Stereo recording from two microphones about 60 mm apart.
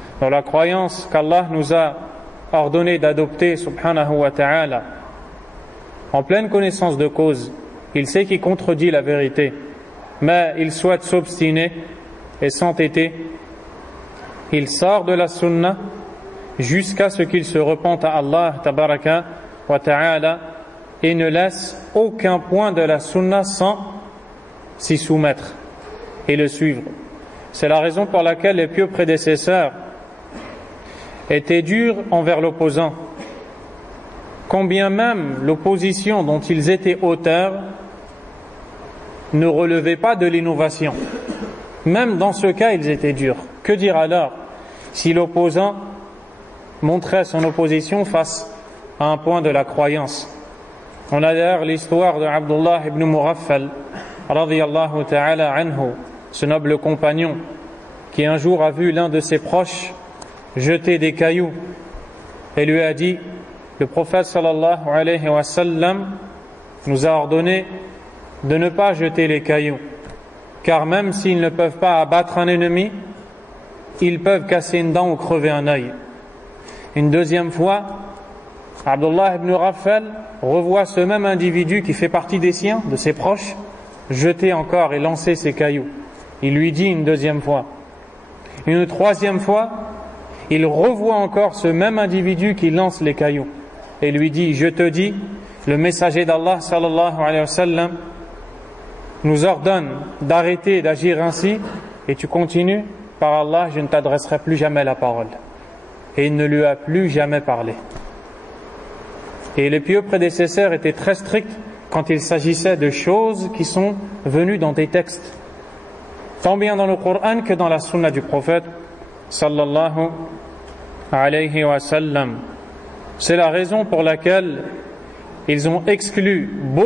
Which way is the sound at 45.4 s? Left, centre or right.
Right.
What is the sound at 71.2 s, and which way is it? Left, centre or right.
A man's voice, centre.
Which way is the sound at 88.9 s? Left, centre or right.
Centre.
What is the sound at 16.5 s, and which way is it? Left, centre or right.
A man's voice, centre.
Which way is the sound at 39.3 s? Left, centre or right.
Centre.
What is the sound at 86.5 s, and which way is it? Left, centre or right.
A man's voice, right.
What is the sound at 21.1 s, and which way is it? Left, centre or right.
A man's voice, centre.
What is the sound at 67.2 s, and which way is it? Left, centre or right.
A man's voice, centre.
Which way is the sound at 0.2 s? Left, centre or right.
Centre.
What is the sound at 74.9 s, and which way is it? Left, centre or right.
A man's voice, centre.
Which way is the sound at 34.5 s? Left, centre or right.
Centre.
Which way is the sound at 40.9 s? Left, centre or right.
Right.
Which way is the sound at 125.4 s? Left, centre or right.
Right.